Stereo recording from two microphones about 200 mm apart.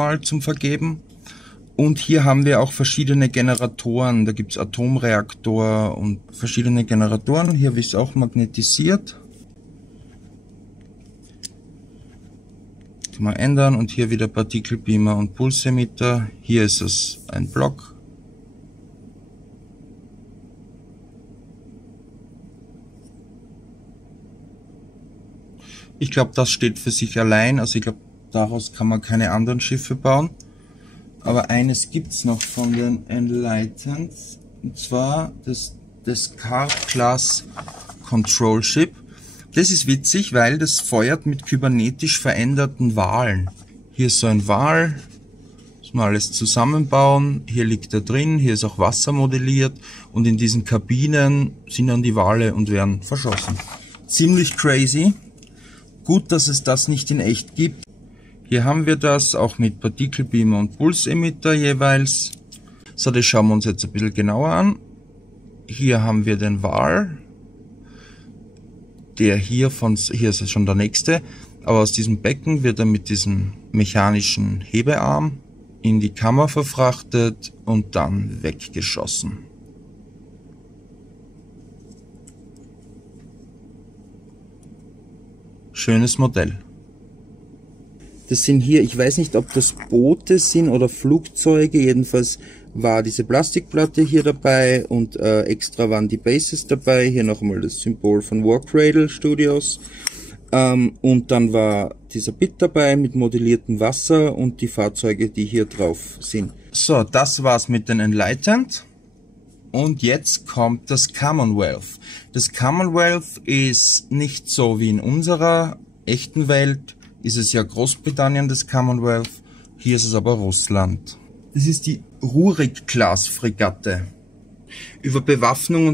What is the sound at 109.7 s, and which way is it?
Speech, 30° left (ahead or behind).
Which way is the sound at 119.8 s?
30° left (ahead or behind).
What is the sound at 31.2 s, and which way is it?
A man's voice, 20° left (ahead or behind).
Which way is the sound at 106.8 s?
10° left (ahead or behind).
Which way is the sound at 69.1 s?
5° left (ahead or behind).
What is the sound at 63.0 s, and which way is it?
Speech, centre (ahead or behind).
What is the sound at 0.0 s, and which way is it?
Speech, centre (ahead or behind).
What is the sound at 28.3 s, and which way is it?
Speech, 25° left (ahead or behind).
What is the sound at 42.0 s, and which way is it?
Speech, centre (ahead or behind).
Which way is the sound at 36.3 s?
15° left (ahead or behind).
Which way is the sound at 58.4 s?
5° left (ahead or behind).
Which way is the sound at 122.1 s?
10° right (ahead or behind).